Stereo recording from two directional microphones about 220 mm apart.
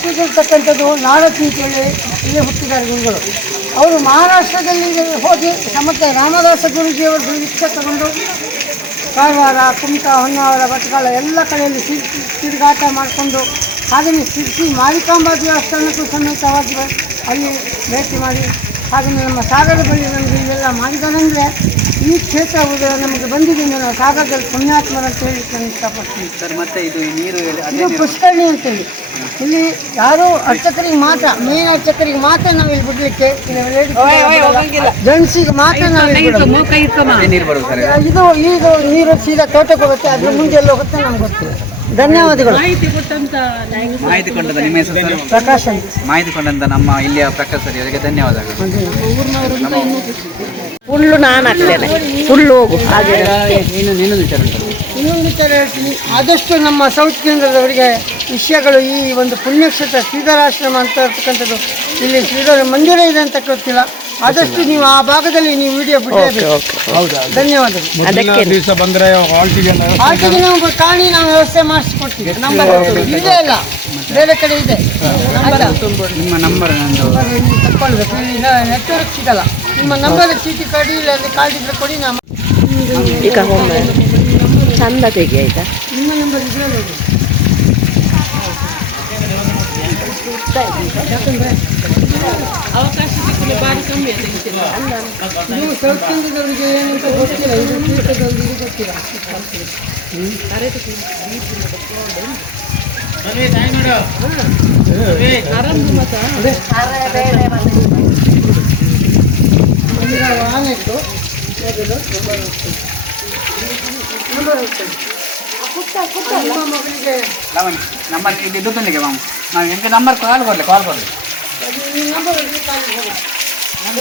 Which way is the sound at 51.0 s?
Centre (ahead or behind).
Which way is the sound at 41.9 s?
10° right (ahead or behind).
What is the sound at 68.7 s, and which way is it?
Speech, 55° left (ahead or behind).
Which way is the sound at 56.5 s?
Centre (ahead or behind).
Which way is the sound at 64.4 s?
10° left (ahead or behind).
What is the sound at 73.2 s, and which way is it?
Speech, centre (ahead or behind).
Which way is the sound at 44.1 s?
40° right (ahead or behind).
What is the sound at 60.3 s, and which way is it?
Speech, 10° left (ahead or behind).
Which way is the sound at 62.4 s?
10° left (ahead or behind).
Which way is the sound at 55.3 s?
30° right (ahead or behind).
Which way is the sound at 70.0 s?
10° right (ahead or behind).